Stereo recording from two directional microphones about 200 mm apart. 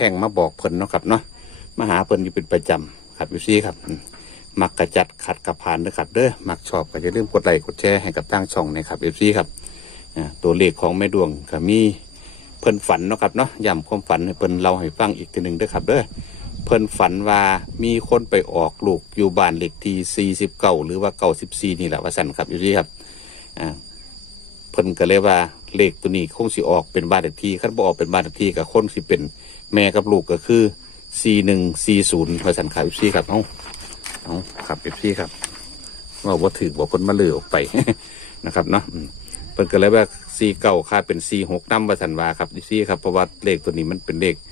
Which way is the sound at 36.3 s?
25° left (ahead or behind).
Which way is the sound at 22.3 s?
30° left (ahead or behind).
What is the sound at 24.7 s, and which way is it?
Speech, 35° left (ahead or behind).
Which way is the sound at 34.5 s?
15° left (ahead or behind).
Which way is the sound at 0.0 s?
25° left (ahead or behind).